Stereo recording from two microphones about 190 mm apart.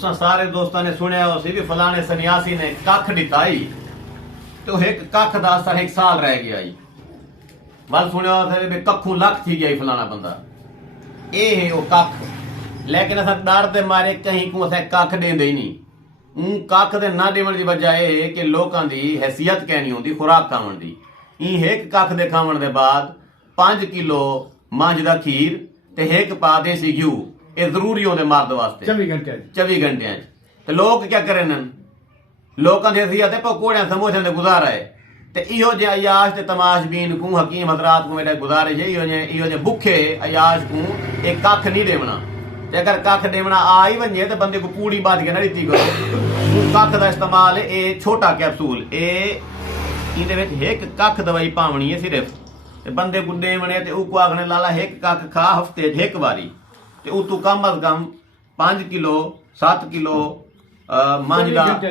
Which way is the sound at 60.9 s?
15° right (ahead or behind).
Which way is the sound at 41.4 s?
15° right (ahead or behind).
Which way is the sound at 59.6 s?
15° right (ahead or behind).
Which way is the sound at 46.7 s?
20° right (ahead or behind).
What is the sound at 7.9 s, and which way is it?
A man's voice, 15° right (ahead or behind).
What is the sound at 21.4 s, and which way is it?
A man's voice, 15° right (ahead or behind).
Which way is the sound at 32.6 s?
15° right (ahead or behind).